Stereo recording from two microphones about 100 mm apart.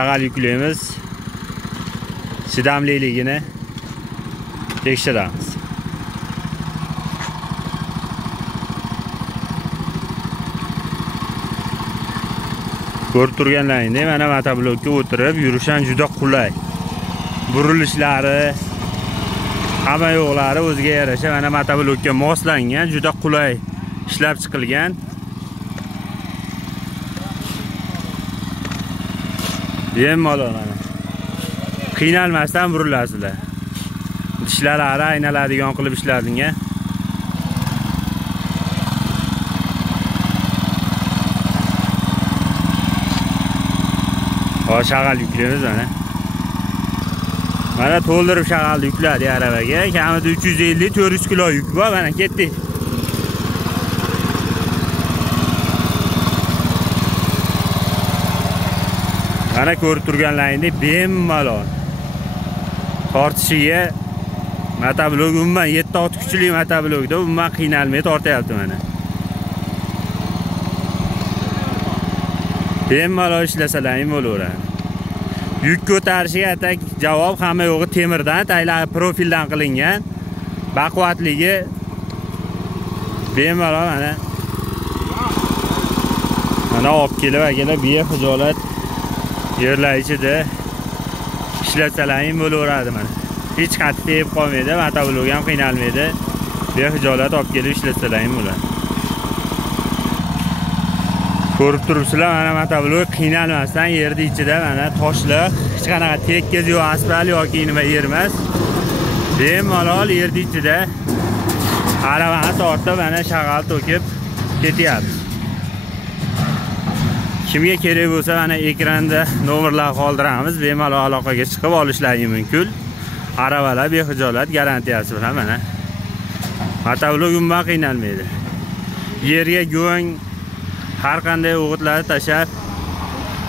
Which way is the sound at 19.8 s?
20° right (ahead or behind).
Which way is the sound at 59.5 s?
20° right (ahead or behind).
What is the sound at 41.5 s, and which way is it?
Vehicle, 5° right (ahead or behind).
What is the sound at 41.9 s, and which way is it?
Vehicle, 15° left (ahead or behind).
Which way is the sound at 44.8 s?
30° right (ahead or behind).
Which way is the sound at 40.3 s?
Centre (ahead or behind).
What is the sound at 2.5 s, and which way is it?
Speech, 20° right (ahead or behind).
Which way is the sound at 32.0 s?
10° right (ahead or behind).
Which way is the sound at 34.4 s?
15° right (ahead or behind).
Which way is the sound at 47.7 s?
15° right (ahead or behind).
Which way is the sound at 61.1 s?
35° right (ahead or behind).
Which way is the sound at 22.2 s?
5° right (ahead or behind).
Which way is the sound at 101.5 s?
15° right (ahead or behind).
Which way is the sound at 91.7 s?
10° right (ahead or behind).